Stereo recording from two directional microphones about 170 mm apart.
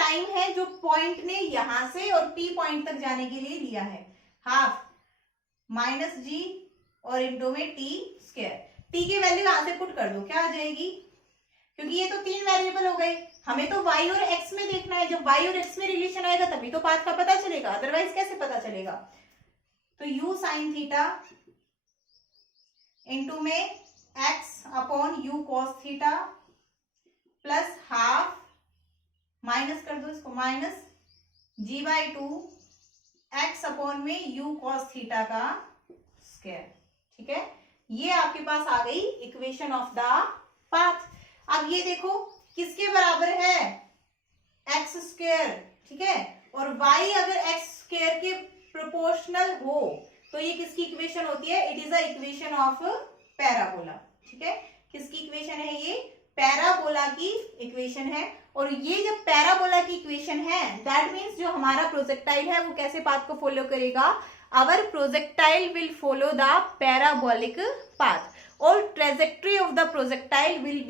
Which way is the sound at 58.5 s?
15° right (ahead or behind).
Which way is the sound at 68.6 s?
15° right (ahead or behind).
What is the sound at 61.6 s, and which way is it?
A woman's voice, 15° right (ahead or behind).